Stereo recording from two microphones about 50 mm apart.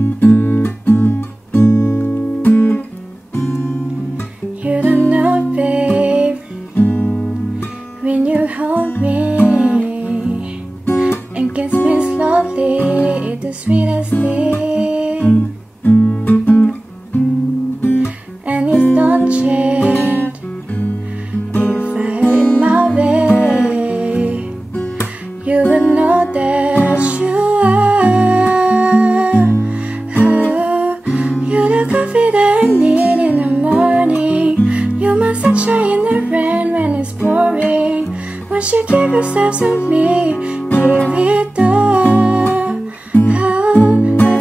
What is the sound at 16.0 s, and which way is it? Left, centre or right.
Music, left.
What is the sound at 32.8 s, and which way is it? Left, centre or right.
Humming, right.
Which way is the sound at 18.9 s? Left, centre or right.
Right.